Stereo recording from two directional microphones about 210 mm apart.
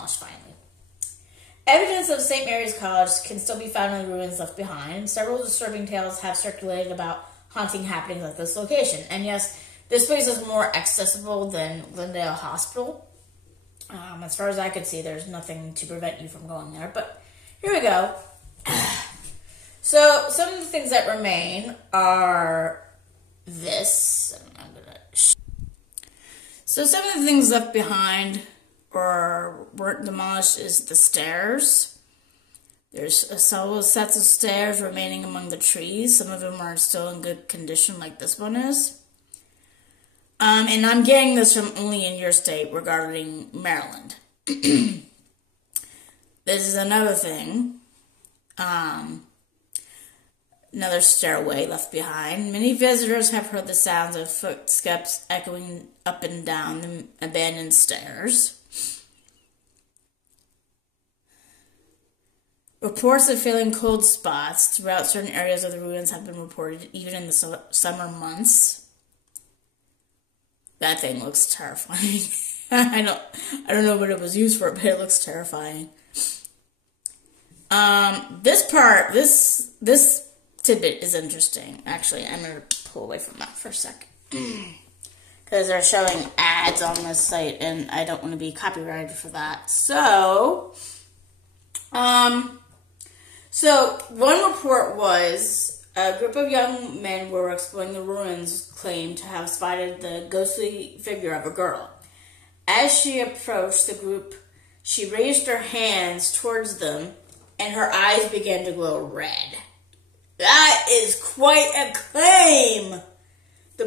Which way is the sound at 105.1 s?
Centre (ahead or behind).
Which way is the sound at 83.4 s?
Centre (ahead or behind).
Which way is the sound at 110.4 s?
Centre (ahead or behind).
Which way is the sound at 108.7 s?
5° right (ahead or behind).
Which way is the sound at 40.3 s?
50° left (ahead or behind).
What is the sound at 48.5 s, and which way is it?
Speech, 50° left (ahead or behind).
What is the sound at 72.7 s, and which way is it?
Speech, 50° left (ahead or behind).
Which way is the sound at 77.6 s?
50° left (ahead or behind).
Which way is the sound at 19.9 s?
Centre (ahead or behind).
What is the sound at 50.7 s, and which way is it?
A woman's voice, 50° left (ahead or behind).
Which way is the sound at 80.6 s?
45° left (ahead or behind).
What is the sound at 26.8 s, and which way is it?
Speech, 50° left (ahead or behind).